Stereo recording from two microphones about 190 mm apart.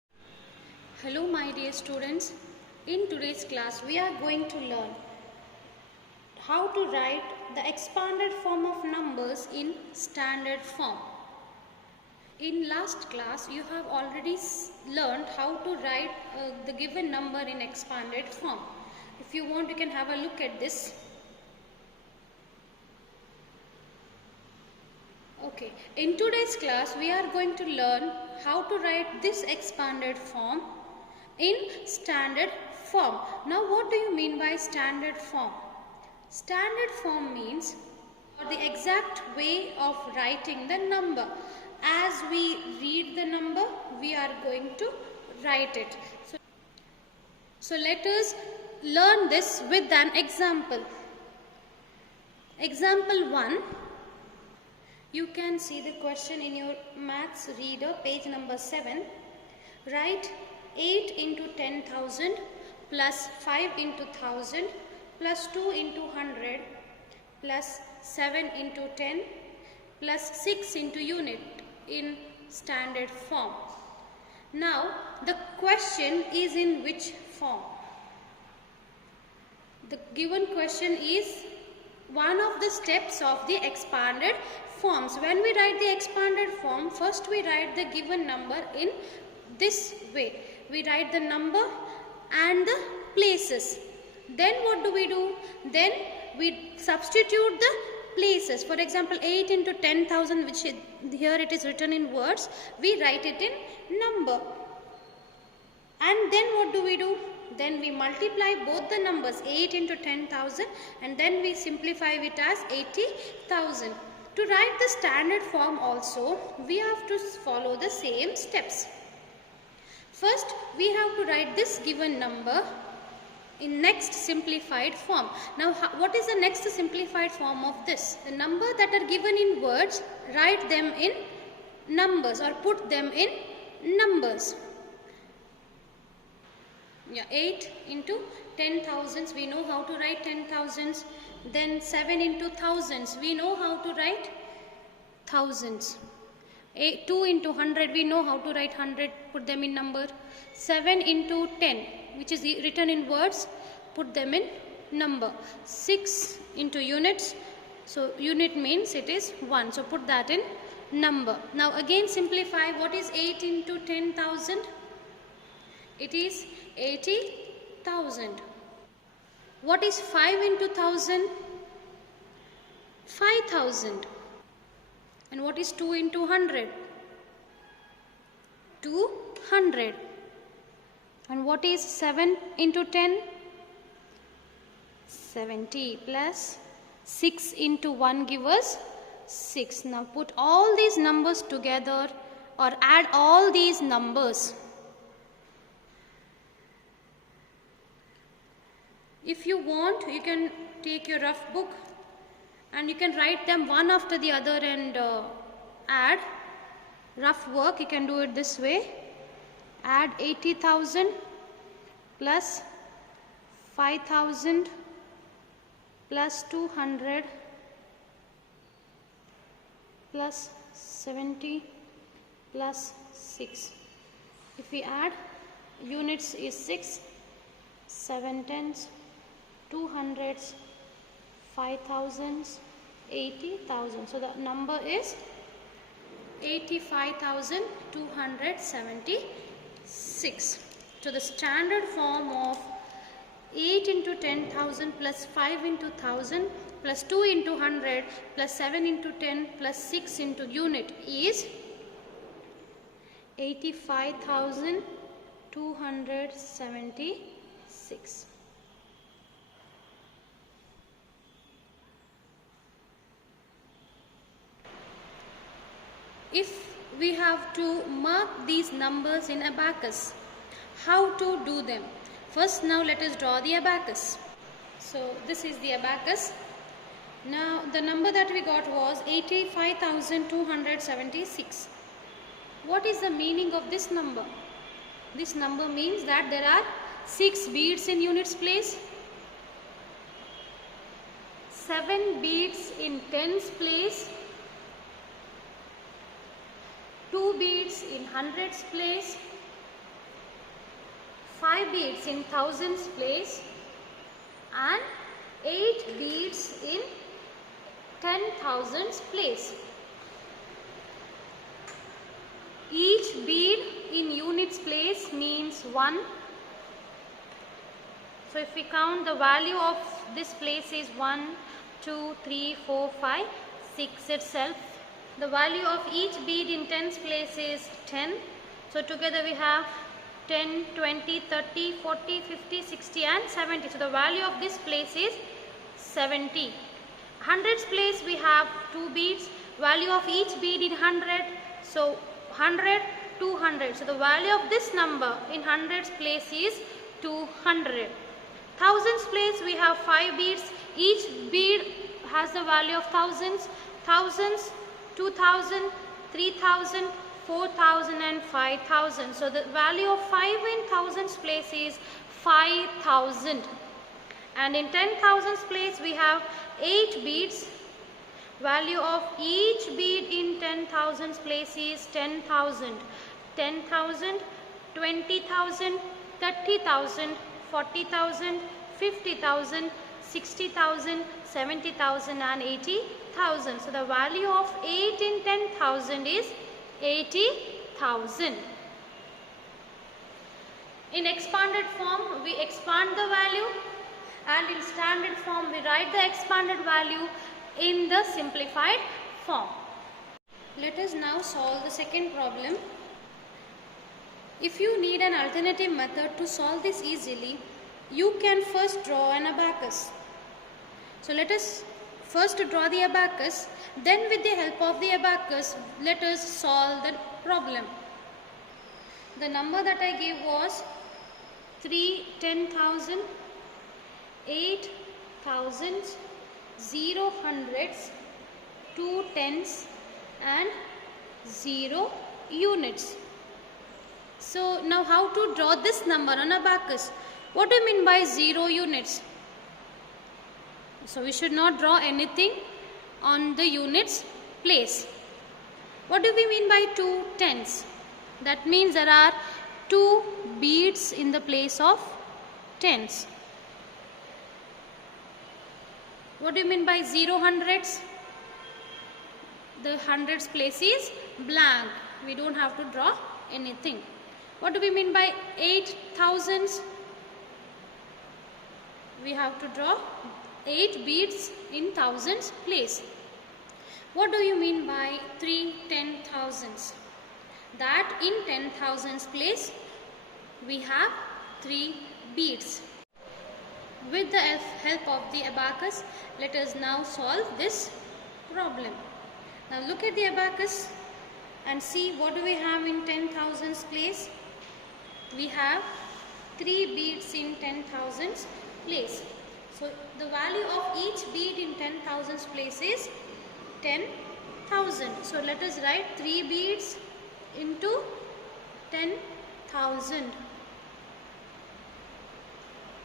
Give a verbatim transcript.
Hello my dear students, in today's class we are going to learn how to write the expanded form of numbers in standard form. In last class you have already learned how to write uh, the given number in expanded form. If you want you can have a look at this. Okay, in today's class we are going to learn how to write this expanded form in standard form. Now what do you mean by standard form? Standard form means the exact way of writing the number. As we read the number, we are going to write it. So, so let us learn this with an example. Example one. You can see the question in your maths reader, page number seven. Write eight into ten thousand plus five into one thousand plus two into one hundred plus seven into ten plus six into unit in standard form. Now the question is in which form? The given question is one of the steps of the expanded forms. When we write the expanded form, first we write the given number in this way. We write the number and the places. Then what do we do? Then we substitute the places. For example, eight into ten thousand, which is, here it is written in words, we write it in number. And then what do we do? Then we multiply both the numbers, eight into ten thousand, and then we simplify it as eighty thousand. To write the standard form also, we have to follow the same steps. First, we have to write this given number in next simplified form. Now, what is the next simplified form of this? The number that are given in words, write them in numbers or put them in numbers. Yeah, eight into ten thousands, we know how to write ten thousands. Then seven into thousands, we know how to write thousands. Eight, two into one hundred, we know how to write one hundred, put them in number. seven into ten, which is written in words, put them in number. six into units, so unit means it is one, so put that in number. Now again simplify. What is eight into ten thousand? It is eighty thousand. What is five into one thousand? five thousand. And what is two into one hundred? two hundred. And what is seven into ten? seventy plus six into one give us six. Now put all these numbers together or add all these numbers. If you want, you can take your rough book and you can write them one after the other and uh, add. Rough work, you can do it this way. Add eighty thousand plus five thousand plus two hundred plus seventy plus six. If we add, units is six, seven tens, two hundreds, five thousands, eighty thousand. So the number is eighty-five thousand two hundred seventy-six. So the standard form of eight into ten thousand plus five into one thousand plus two into one hundred plus seven into ten plus six into unit is eighty-five thousand two hundred seventy-six. If we have to mark these numbers in abacus, how to do them? First, now let us draw the abacus. So this is the abacus. Now the number that we got was eighty-five thousand two hundred seventy-six. What is the meaning of this number? This number means that there are six beads in units place, seven beads in tens place, two beads in hundreds place, five beads in thousands place, and eight beads in ten thousands place. Each bead in units place means one. So if we count, the value of this place is one, two, three, four, five, six itself. The value of each bead in tens place is ten. So together we have ten, twenty, thirty, forty, fifty, sixty and seventy. So the value of this place is seventy. Hundreds place we have two beads. Value of each bead in hundred. So one hundred, two hundred. So the value of this number in hundreds place is two hundred. Thousands place we have five beads. Each bead has the value of thousands. Thousands, two thousand, three thousand, four thousand and five thousand. So the value of five in thousands place is five thousand. And in ten thousands place we have eight beads. Value of each bead in ten thousands place is ten thousand. ten thousand, twenty thousand, thirty thousand, forty thousand, fifty thousand, sixty thousand, seventy thousand and eighty thousand. So the value of eight in ten thousand is eighty thousand. In expanded form we expand the value, and in standard form we write the expanded value in the simplified form. Let us now solve the second problem. If you need an alternative method to solve this easily, you can first draw an abacus. So let us first draw the abacus, then with the help of the abacus let us solve the problem. The number that I gave was three, ten thousand, eight thousands, zero hundreds, two tens and zero units. So now how to draw this number on abacus? What do you mean by zero units? So we should not draw anything on the units place. What do we mean by two tens? That means there are two beads in the place of tens. What do you mean by zero hundreds? The hundreds place is blank. We don't have to draw anything. What do we mean by eight thousands? We have to draw eight beads in thousands place. What do you mean by three ten thousands? That in ten thousands place we have three beads. With the help of the abacus, let us now solve this problem. Now look at the abacus and see what do we have in ten thousands place. We have three beads in ten thousands place. So the value of each bead in ten thousands place is ten thousand. So let us write three beads into ten thousand.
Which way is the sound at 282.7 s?
55° left (ahead or behind).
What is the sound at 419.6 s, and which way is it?
A woman's voice, 55° left (ahead or behind).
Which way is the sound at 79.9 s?
70° left (ahead or behind).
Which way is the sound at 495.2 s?
60° left (ahead or behind).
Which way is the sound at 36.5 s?
65° left (ahead or behind).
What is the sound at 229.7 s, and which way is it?
A woman's voice, 35° left (ahead or behind).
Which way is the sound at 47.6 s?
60° left (ahead or behind).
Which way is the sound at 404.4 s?
70° left (ahead or behind).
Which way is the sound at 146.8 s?
55° left (ahead or behind).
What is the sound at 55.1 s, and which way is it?
A woman's voice, 65° left (ahead or behind).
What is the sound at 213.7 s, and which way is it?
A woman's voice, 45° left (ahead or behind).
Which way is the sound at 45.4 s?
65° left (ahead or behind).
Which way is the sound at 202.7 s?
60° left (ahead or behind).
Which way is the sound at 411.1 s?
70° left (ahead or behind).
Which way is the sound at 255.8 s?
50° left (ahead or behind).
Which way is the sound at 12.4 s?
65° left (ahead or behind).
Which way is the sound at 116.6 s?
65° left (ahead or behind).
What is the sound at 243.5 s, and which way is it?
A woman's voice, 55° left (ahead or behind).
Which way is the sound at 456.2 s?
60° left (ahead or behind).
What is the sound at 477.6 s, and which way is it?
A woman's voice, 70° left (ahead or behind).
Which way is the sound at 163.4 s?
60° left (ahead or behind).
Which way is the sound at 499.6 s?
60° left (ahead or behind).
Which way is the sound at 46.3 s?
65° left (ahead or behind).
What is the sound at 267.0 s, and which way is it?
A woman's voice, 60° left (ahead or behind).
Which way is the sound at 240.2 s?
65° left (ahead or behind).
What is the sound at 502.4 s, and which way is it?
A woman's voice, 65° left (ahead or behind).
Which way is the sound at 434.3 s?
55° left (ahead or behind).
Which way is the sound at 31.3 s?
65° left (ahead or behind).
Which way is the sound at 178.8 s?
60° left (ahead or behind).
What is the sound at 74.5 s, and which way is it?
A woman's voice, 65° left (ahead or behind).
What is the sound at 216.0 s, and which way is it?
A woman's voice, 45° left (ahead or behind).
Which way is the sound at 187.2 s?
45° left (ahead or behind).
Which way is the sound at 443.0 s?
55° left (ahead or behind).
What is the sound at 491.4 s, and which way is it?
A woman's voice, 75° left (ahead or behind).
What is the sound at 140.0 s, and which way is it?
A woman's voice, 65° left (ahead or behind).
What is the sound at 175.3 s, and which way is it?
A woman's voice, 55° left (ahead or behind).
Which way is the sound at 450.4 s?
65° left (ahead or behind).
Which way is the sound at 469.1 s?
55° left (ahead or behind).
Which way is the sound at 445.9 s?
60° left (ahead or behind).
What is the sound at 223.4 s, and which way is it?
A woman's voice, 40° left (ahead or behind).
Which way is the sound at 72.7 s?
65° left (ahead or behind).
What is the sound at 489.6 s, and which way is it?
A woman's voice, 80° left.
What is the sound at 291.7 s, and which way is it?
A woman's voice, 10° left (ahead or behind).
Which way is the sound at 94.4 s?
65° left (ahead or behind).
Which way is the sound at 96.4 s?
65° left (ahead or behind).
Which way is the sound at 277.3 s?
65° left (ahead or behind).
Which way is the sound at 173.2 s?
60° left (ahead or behind).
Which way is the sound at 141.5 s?
75° left (ahead or behind).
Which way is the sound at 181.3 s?
50° left (ahead or behind).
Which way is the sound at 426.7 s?
45° left (ahead or behind).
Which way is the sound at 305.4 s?
15° left (ahead or behind).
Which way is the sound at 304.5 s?
15° left (ahead or behind).